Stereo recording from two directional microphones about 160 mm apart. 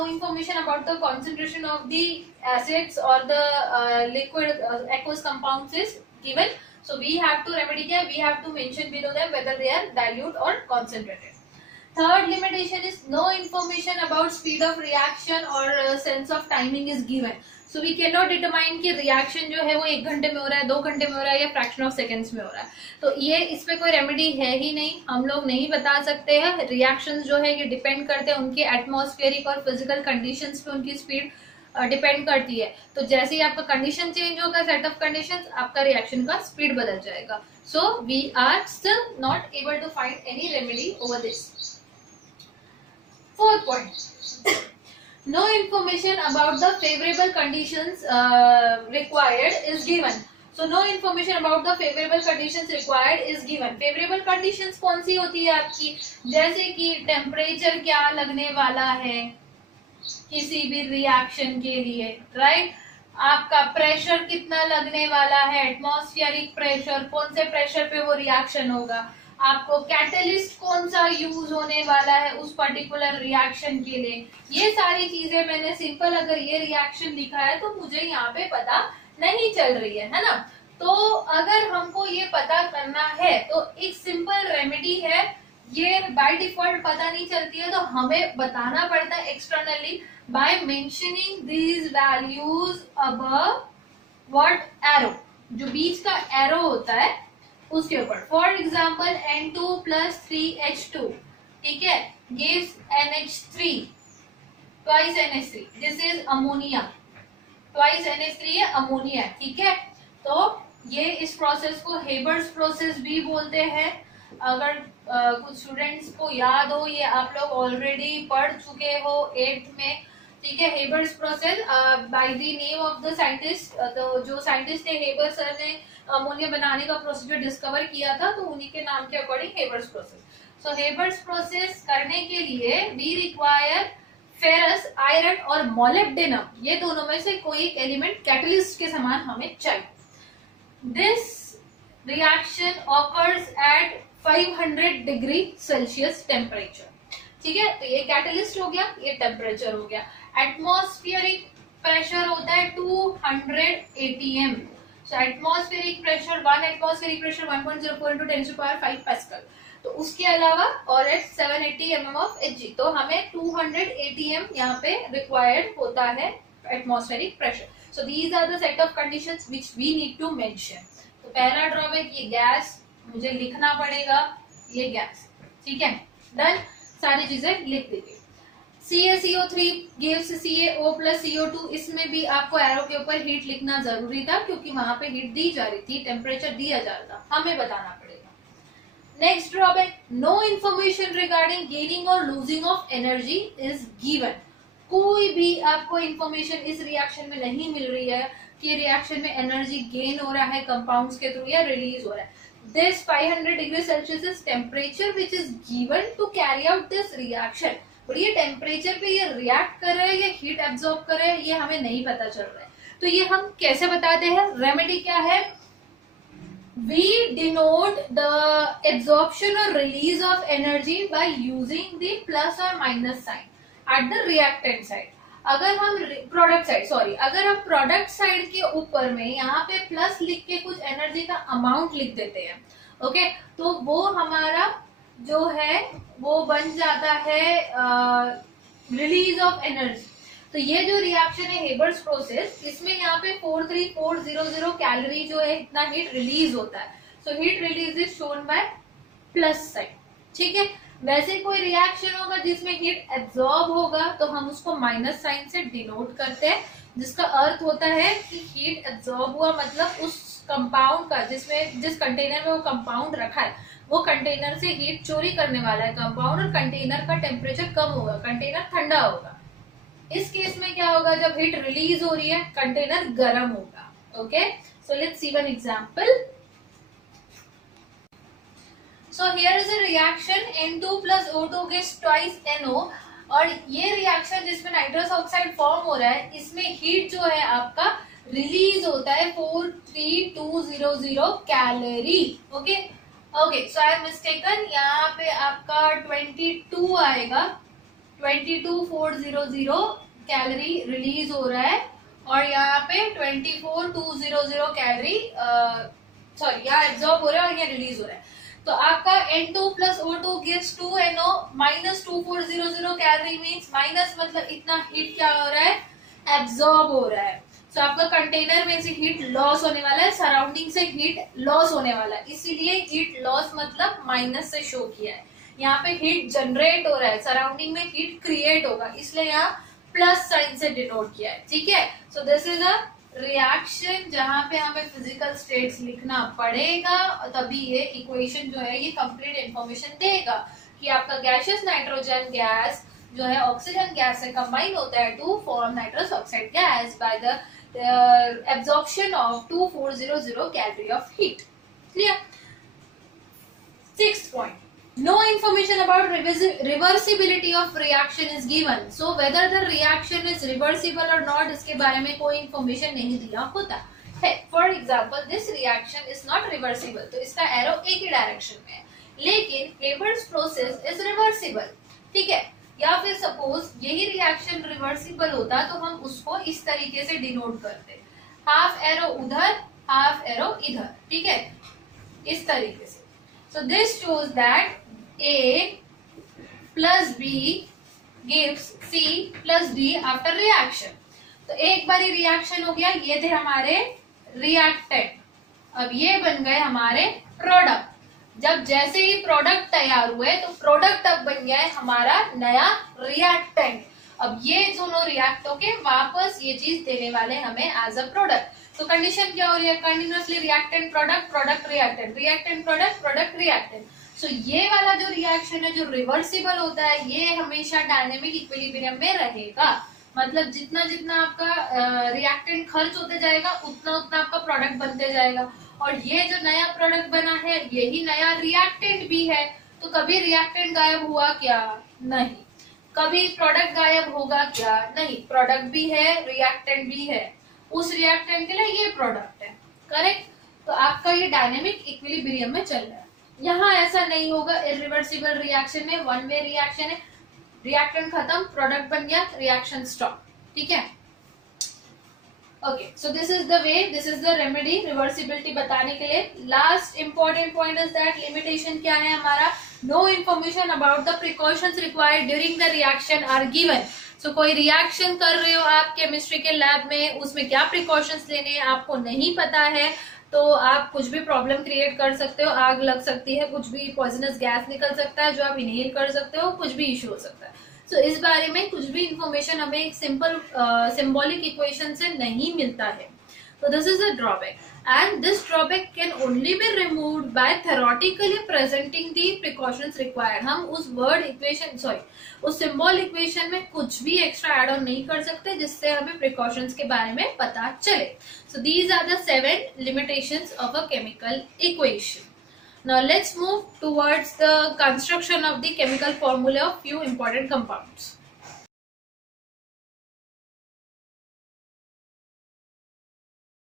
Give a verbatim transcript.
Information about the concentration of the acids or the uh, liquid uh, aqueous compounds is given. So we have to remedy here, we have to mention below them whether they are dilute or concentrated. Third limitation is no information about speed of reaction or uh, sense of timing is given. So we cannot determine कि reaction जो है वो एक घंटे में हो रहा है, दो घंटे में हो रहा है या fraction of seconds में हो रहा है. तो ये इसमें कोई remedy है ही नहीं, हम लोग नहीं बता सकते हैं. Reactions जो है ये depend करते हैं उनके atmospheric और physical conditions पे, उनकी speed डिपेंड uh, करती है. तो जैसे ही आपका कंडीशन चेंज होगा, सेट ऑफ कंडीशंस, आपका रिएक्शन का स्पीड बदल जाएगा. So we are still not able to find any remedy over this. Fourth point, no information about the favourable conditions required is given. So no information about the favourable conditions required is given. Favourable conditions कौन सी होती है आपकी? जैसे कि temperature क्या लगने वाला है किसी भी रिएक्शन के लिए, राइट. आपका प्रेशर कितना लगने वाला है, एटमॉस्फेरिक प्रेशर, कौन से प्रेशर पे वो रिएक्शन होगा. आपको कैटलिस्ट कौन सा यूज होने वाला है उस पर्टिकुलर रिएक्शन के लिए. ये सारी चीजें मैंने सिंपल अगर ये रिएक्शन लिखा है तो मुझे यहाँ पे पता नहीं चल रही है, है ना. तो अगर हमको ये पता करना है तो एक सिंपल रेमेडी है, ये बाय डिफॉल्ट पता नहीं चलती है तो हमें बताना पड़ता है externally by mentioning these values above what arrow, जो बीच का arrow होता है उसके ऊपर. For example, N two plus three H two, ठीक है, gives N H three, twice N H three. This is ammonia, twice N H three है ammonia, ठीक है. तो ये इस प्रोसेस को हेबर्स प्रोसेस भी बोलते हैं. अगर uh, कुछ स्टूडेंट्स को याद हो, ये आप लोग ऑलरेडी पढ़ चुके हो एट्थ में, ठीक है. Haber's process by the name of the scientist, तो जो साइंटिस्ट थे हेबर सर ने अमोनिया बनाने का प्रोसीजर डिस्कवर किया था, तो उन्हीं के नाम के अकॉर्डिंग हेबर्स प्रोसेस. सो हेबर्स प्रोसेस करने के लिए वी रिक्वायर फेरस, आयरन और मोलिब्डेनम. ये दोनों में से कोई एक एलिमेंट कैटलिस्ट के समान हमें चाहिए. This reaction occurs eight five hundred degree Celsius temperature, ठीक है. तो ये कैटलिस्ट हो गया, ये टेम्परेचर हो गया. एटमॉस्फेरिक प्रेशर होता है two hundred A T M. So atmospheric pressure, one atmospheric pressure one point zero four into ten to the power five pascal. तो उसके अलावा और eight seven eighty millimeters of Hg. तो हमें two hundred A T M यहाँ पे required होता है atmospheric pressure. So these are the set of conditions which we need to mention. तो पहला ड्रॉबैक, ये गैस मुझे लिखना पड़ेगा, ये गैस, ठीक है. डन, सारी चीजें लिख दीजिए. C a C O three gives C a O plus C O two. इसमें भी आपको एरो के ऊपर हीट लिखना जरूरी था क्योंकि वहां पे हीट दी जा रही थी, टेम्परेचर दिया जा रहा था, हमें बताना पड़ेगा. Next drawback, no information regarding gaining और losing of energy is given. कोई भी आपको इन्फॉर्मेशन इस रिएक्शन में नहीं मिल रही है कि रिएक्शन में एनर्जी गेन हो रहा है कंपाउंड्स के थ्रू या रिलीज हो रहा है. This five hundred degree Celsius is temperature which is given to carry out this reaction. और ये टेम्परेचर पे ये रिएक्ट कर रहा है या हीट एब्जॉर्ब कर रहा है, ये हमें नहीं पता चल रहा है. तो ये हम कैसे बताते हैं? रेमेडी क्या है? We denote the absorption or release of energy by using the plus or minus sign at the reactant side. अगर हम प्रोडक्ट साइड सॉरी अगर हम प्रोडक्ट साइड के ऊपर में यहाँ पे प्लस लिख के कुछ एनर्जी का अमाउंट लिख देते हैं, ओके, तो वो हमारा जो है वो बन जाता है रिलीज ऑफ एनर्जी. तो ये जो रिएक्शन है हेबर्स प्रोसेस, इसमें यहाँ पे four three four zero zero calorie जो है इतना हीट रिलीज होता है. So heat release is shown by plus side, ठीक है. वैसे कोई रिएक्शन होगा जिसमें हीट एब्जॉर्ब होगा तो हम उसको माइनस साइन से डिनोट करते हैं, जिसका अर्थ होता है कि हीट एब्जॉर्ब हुआ, मतलब उस कंपाउंड का जिसमें जिस कंटेनर में वो कंपाउंड रखा है वो कंटेनर से हीट चोरी करने वाला है कंपाउंड, और कंटेनर का टेम्परेचर कम होगा, कंटेनर ठंडा होगा. इस केस में क्या होगा? जब हीट रिलीज हो रही है कंटेनर गर्म होगा. Okay, so let's see one example. So here is a reaction N two plus O two gives twice N O और ये रिएक्शन जिसमें नाइट्रस ऑक्साइड फॉर्म हो रहा है इसमें हीट जो है आपका रिलीज होता है four three to zero zero calorie. Okay okay so I am mistaken, यहाँ पे आपका ट्वेंटी टू आएगा, twenty two four zero zero calorie release हो रहा है और यहाँ पे twenty four to zero zero calorie sorry यहाँ एब्जॉर्ब हो रहा है और ये रिलीज हो रहा है. तो आपका N to plus O to gives to N O minus to four zero zero calorie means minus मतलब इतना हीट क्या हो रहा है, एब्जॉर्ब हो रहा है. तो so, आपका कंटेनर में से हीट लॉस होने वाला है, सराउंडिंग से हीट लॉस होने वाला है, इसीलिए हीट लॉस मतलब माइनस से शो किया है. यहाँ पे हीट जनरेट हो रहा है, सराउंडिंग में हीट क्रिएट होगा, इसलिए यहाँ प्लस साइन से डिनोट किया है. ठीक है, so this is a reaction जहां पे हमें फिजिकल स्टेट्स लिखना पड़ेगा तभी ये इक्वेशन जो है ये कंप्लीट इंफॉर्मेशन देगा कि आपका गैसियस नाइट्रोजन गैस जो है ऑक्सीजन गैस से कंबाइन होता है to form nitrous oxide gas by the absorption of to four zero zero calorie of heat. Clear. Sixth point, no information about reversibility of reaction is given. So whether the reaction is reversible or not इसके बारे में कोई information नहीं दिया होता है. For example, this reaction is not reversible. तो इसका arrow एक ही direction में है, लेकिन Haber's process is reversible. ठीक है, या फिर suppose यही reaction reversible होता तो हम उसको इस तरीके से denote करते, half arrow उधर half arrow इधर. ठीक है, इस तरीके से. So this shows that A plus B gives C plus D after reaction. तो एक बारी रिएक्शन हो गया, ये थे हमारे रिएक्टेंट, अब ये बन गए हमारे प्रोडक्ट. जब जैसे ही प्रोडक्ट तैयार हुए तो प्रोडक्ट अब बन गया है हमारा नया रिएक्टेंट. अब ये दोनों रिएक्ट होके वापस ये चीज देने वाले हमें एज अ प्रोडक्ट. तो कंडीशन क्या हो रही है, continuously reactant product product reactant reactant product product reactant. सो so, ये वाला जो रिएक्शन है जो रिवर्सिबल होता है ये हमेशा डायनेमिक इक्विलिब्रियम में रहेगा. मतलब जितना जितना आपका रिएक्टेंट खर्च होते जाएगा उतना उतना आपका प्रोडक्ट बनते जाएगा. और ये जो नया प्रोडक्ट बना है यही नया रिएक्टेंट भी है. तो कभी रिएक्टेंट गायब हुआ क्या, नहीं. कभी प्रोडक्ट गायब होगा क्या, नहीं. प्रोडक्ट भी है रिएक्टेंट भी है, उस रिएक्टेंट के लिए ये प्रोडक्ट है. करेक्ट. तो आपका ये डायनेमिक इक्विलिब्रियम में चल रहा है. यहाँ ऐसा नहीं होगा, इरिवर्सिबल रिएक्शन में वन वे रिएक्शन है, रिएक्टेंट खत्म प्रोडक्ट बन गया रिएक्शन स्टॉप. ठीक है. Okay, so this is the way, this is the remedy reversibility बताने के लिए. Last important point is that limitation क्या है हमारा, no information about the precautions required during the reaction are given. सो कोई रिएक्शन कर रहे हो आप केमिस्ट्री के लैब में, उसमें क्या प्रिकॉशंस लेने हैं आपको नहीं पता है तो आप कुछ भी प्रॉब्लम क्रिएट कर सकते हो. आग लग सकती है, कुछ भी पॉइजनस गैस निकल सकता है जो आप इनहेल कर सकते हो, कुछ भी इशू हो सकता है. सो so, इस बारे में कुछ भी इंफॉर्मेशन हमें एक सिंपल सिंबॉलिक इक्वेशन से नहीं मिलता है. तो this is a drawback and this drawback can only be removed by theoretically presenting the precautions required. हम उस वर्ड इक्वेशन सॉरी उस सिंबल इक्वेशन में कुछ भी एक्स्ट्रा एड ऑन नहीं कर सकते जिससे हमें प्रिकॉशंस के बारे में पता चले. So these are the seven limitations of a chemical equation. Now let's move towards the construction of the chemical formula of few important compounds.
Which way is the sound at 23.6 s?
Centre (ahead or behind).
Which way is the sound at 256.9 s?
15° right (ahead or behind).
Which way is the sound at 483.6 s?
10° left (ahead or behind).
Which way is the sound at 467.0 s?
Centre (ahead or behind).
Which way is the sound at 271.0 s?
20° right (ahead or behind).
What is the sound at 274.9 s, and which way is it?
A woman's voice, 15° right (ahead or behind).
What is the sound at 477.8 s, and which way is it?
A woman's voice, 10° left (ahead or behind).